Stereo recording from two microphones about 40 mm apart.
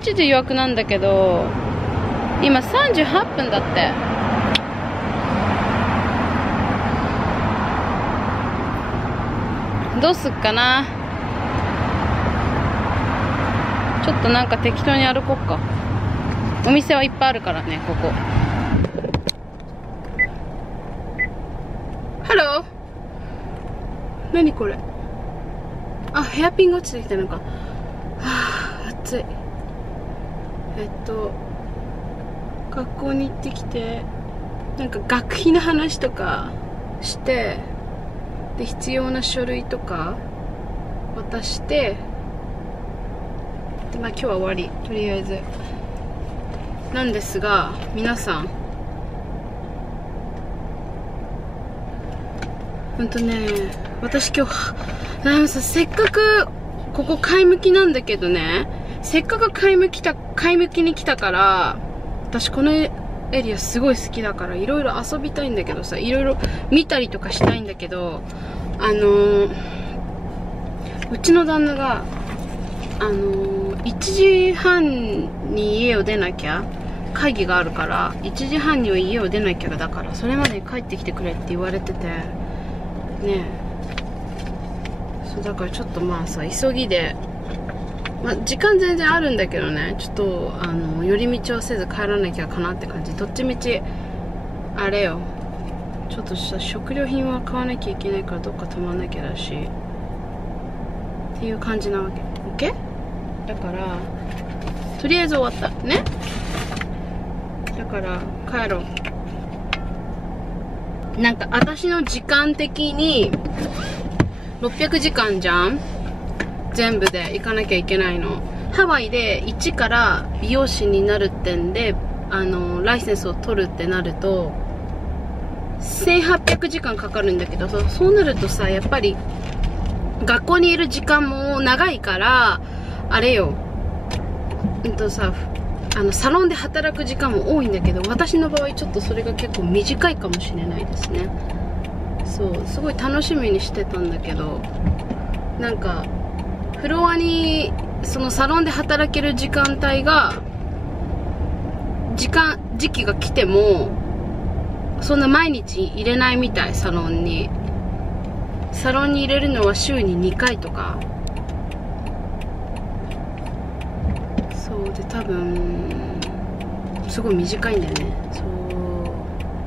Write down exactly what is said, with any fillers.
しちじ予約なんだけど今さんじゅうはっぷんだって。どうすっかな。ちょっとなんか適当に歩こっか。お店はいっぱいあるからね、ここ。ハロー。何これ。あ、ヘアピンが落ちてきたのか。はあ、暑い。えっと学校に行ってきて、なんか学費の話とかして、で必要な書類とか渡して、でまあ今日は終わり、とりあえずなんですが、皆さんほんとね、私今日なんかさ、せっかくここ買い向きなんだけどね、せっかく買い向きた買い向きに来たから、私このエリアすごい好きだからいろいろ遊びたいんだけどさ、いろいろ見たりとかしたいんだけど、あのー、うちの旦那があのー、いちじはんに家を出なきゃ、会議があるからいちじはんには家を出なきゃだから、それまでに帰ってきてくれって言われててね。そうだからちょっとまあさ、急ぎで、まあ、時間全然あるんだけどね、ちょっとあの寄り道はせず帰らなきゃかなって感じ。どっちみちあれよ、ちょっとした食料品は買わなきゃいけないからどっか泊まんなきゃだしっていう感じなわけ。 OK？ だからとりあえず終わったね。だから帰ろう。なんか私の時間的にろっぴゃくじかんじゃん、全部で行かなきゃいけないの。ハワイで一から美容師になるってんで、あのライセンスを取るってなるとせんはっぴゃくじかんかかるんだけど、そそうなるとさ、やっぱり学校にいる時間も長いから、あれよ、うんとさ、あのサロンで働く時間も多いんだけど、私の場合ちょっとそれが結構短いかもしれないですね。そうすごい楽しみにしてたんだけど、なんかフロアにそのサロンで働ける時間帯が時間時期が来てもそんな毎日入れないみたい。サロンにサロンに入れるのは週ににかいとか。そうで多分すごい短いんだよね。そう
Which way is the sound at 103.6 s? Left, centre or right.
Centre.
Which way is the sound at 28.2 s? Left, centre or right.
Centre.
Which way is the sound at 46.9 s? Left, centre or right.
Centre.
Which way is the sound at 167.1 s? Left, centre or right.
Centre.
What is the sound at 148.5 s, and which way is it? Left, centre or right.
A woman's voice, centre.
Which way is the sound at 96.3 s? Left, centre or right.
Centre.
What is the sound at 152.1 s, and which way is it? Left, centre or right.
A woman's voice, centre.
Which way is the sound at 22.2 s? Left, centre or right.
Centre.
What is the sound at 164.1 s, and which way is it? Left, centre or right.
Music, centre.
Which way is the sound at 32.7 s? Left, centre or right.
Centre.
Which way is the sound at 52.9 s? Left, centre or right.
Centre.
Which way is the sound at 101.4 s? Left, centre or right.
Centre.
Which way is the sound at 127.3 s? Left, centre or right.
Centre.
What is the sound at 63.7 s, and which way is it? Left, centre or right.
Speech, centre.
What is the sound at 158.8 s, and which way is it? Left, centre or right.
A woman's voice, centre.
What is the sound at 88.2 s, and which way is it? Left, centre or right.
Speech, centre.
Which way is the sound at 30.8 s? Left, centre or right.
Centre.